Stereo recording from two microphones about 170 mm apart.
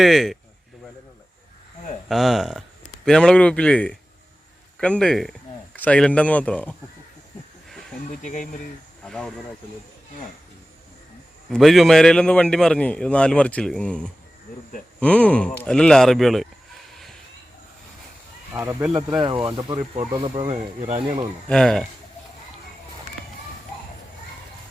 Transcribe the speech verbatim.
ആ പിന്നെ നമ്മളെ ഗ്രൂപ്പില് കണ്ട് സൈലന്റ് ആന്ന് മാത്രം. ഇപ്പൊ ജുമേരയിലൊന്ന് വണ്ടി മറിഞ്ഞ് നാല് മറിച്ചില്. അല്ലല്ല അറബികള് അറബിയല്ല അത്ര ഓന്റെ റിപ്പോർട്ട് വന്നപ്പോഴാണ് ഇറാനിയാണോ.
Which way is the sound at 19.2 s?
30° right (ahead or behind).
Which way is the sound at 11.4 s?
Centre (ahead or behind).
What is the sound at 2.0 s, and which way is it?
A man's voice, centre (ahead or behind).